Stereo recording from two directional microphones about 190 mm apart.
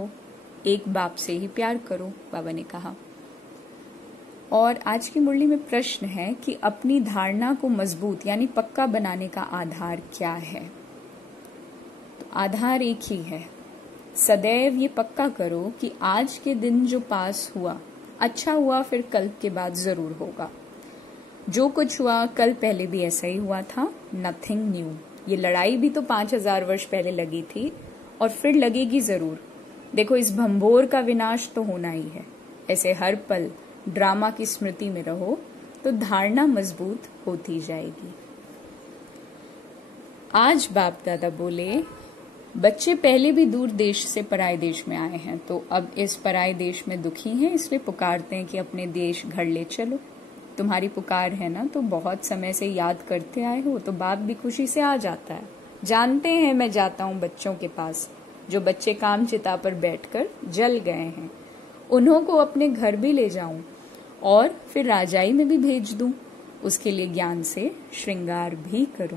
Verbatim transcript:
एक बाप से ही प्यार करो, बाबा ने कहा। और आज की मुरली में प्रश्न है कि अपनी धारणा को मजबूत यानी पक्का बनाने का आधार क्या है। तो आधार एक ही है, सदैव ये पक्का करो कि आज के दिन जो पास हुआ अच्छा हुआ, फिर कल के बाद जरूर होगा। जो कुछ हुआ कल पहले भी ऐसा ही हुआ था, नथिंग न्यू। ये लड़ाई भी तो पांच हजार वर्ष पहले लगी थी और फिर लगेगी जरूर। देखो, इस भंभोर का विनाश तो होना ही है। ऐसे हर पल ड्रामा की स्मृति में रहो तो धारणा मजबूत होती जाएगी। आज बाप दादा बोले, बच्चे पहले भी दूर देश से पराये देश में आए हैं, तो अब इस पराये देश में दुखी हैं, इसलिए पुकारते हैं कि अपने देश घर ले चलो। तुम्हारी पुकार है ना, तो बहुत समय से याद करते आए हो, तो बाप भी खुशी से आ जाता है। जानते हैं मैं जाता हूँ बच्चों के पास, जो बच्चे काम चिता पर बैठकर जल गए हैं, उन्हों को अपने घर भी ले जाऊं और फिर राजाई में भी भेज दूं। उसके लिए ज्ञान से श्रृंगार भी करूं।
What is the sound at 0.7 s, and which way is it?
A woman's voice, 10° left (ahead or behind).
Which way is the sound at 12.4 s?
20° left (ahead or behind).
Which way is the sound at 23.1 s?
15° left (ahead or behind).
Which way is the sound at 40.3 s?
30° left (ahead or behind).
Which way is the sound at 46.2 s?
20° left (ahead or behind).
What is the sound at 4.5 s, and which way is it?
Speech, 20° left (ahead or behind).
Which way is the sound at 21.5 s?
15° left (ahead or behind).